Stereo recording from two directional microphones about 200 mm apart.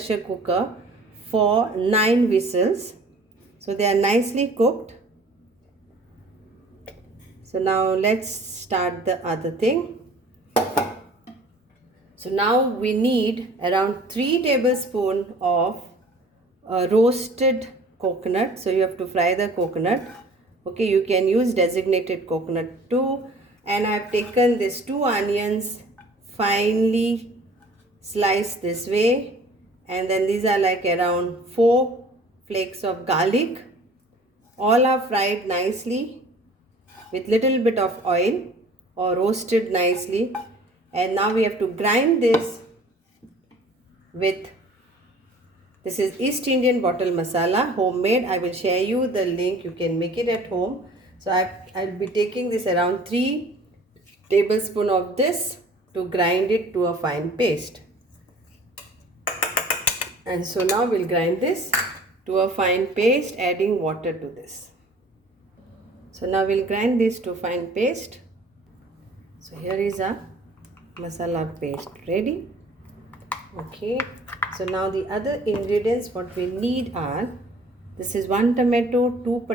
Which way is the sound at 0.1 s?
30° right (ahead or behind).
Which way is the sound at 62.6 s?
35° right (ahead or behind).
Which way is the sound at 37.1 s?
35° right (ahead or behind).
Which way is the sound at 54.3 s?
30° right (ahead or behind).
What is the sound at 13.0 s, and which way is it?
A woman's voice, 25° right (ahead or behind).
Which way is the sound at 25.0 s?
35° right (ahead or behind).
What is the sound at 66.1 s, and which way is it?
Speech, 35° right (ahead or behind).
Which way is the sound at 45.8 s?
30° right (ahead or behind).